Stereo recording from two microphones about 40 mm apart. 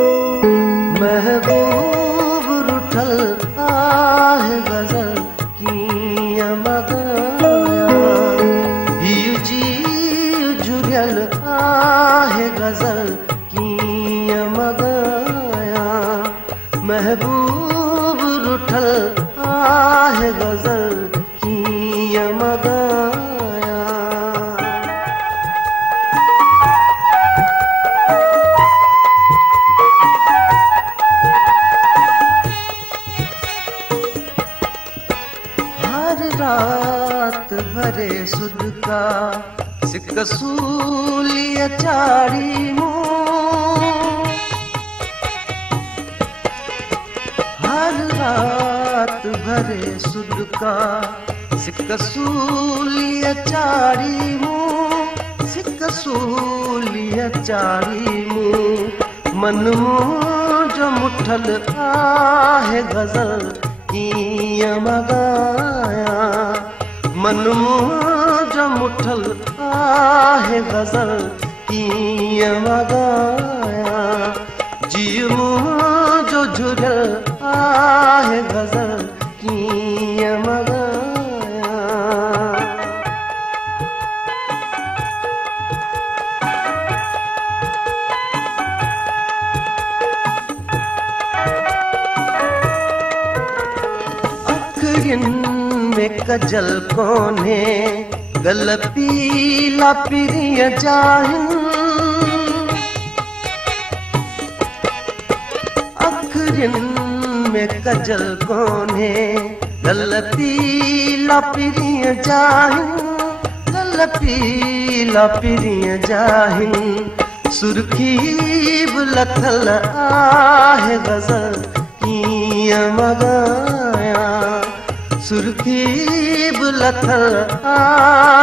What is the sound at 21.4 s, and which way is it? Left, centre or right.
Music, left.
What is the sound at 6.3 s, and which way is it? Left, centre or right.
Music, left.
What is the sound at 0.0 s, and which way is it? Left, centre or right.
Music, left.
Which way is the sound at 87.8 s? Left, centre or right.
Left.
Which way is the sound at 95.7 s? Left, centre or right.
Left.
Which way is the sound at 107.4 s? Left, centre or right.
Left.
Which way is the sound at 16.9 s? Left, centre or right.
Left.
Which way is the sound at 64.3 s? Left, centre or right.
Left.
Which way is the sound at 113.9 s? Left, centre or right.
Left.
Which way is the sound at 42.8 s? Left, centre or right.
Left.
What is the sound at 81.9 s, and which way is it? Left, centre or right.
Music, left.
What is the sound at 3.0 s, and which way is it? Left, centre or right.
Music, left.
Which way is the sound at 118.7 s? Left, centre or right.
Centre.